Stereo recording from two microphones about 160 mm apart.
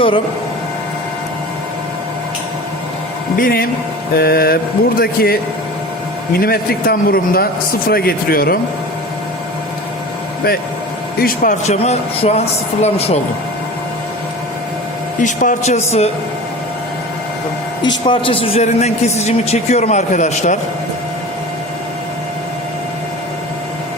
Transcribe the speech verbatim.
Benim e, buradaki milimetrik tamburumda sıfıra getiriyorum ve iş parçamı şu an sıfırlamış oldum. İş parçası iş parçası üzerinden kesicimi çekiyorum arkadaşlar.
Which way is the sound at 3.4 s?
70° left (ahead or behind).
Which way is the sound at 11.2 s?
60° left (ahead or behind).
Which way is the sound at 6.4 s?
70° left (ahead or behind).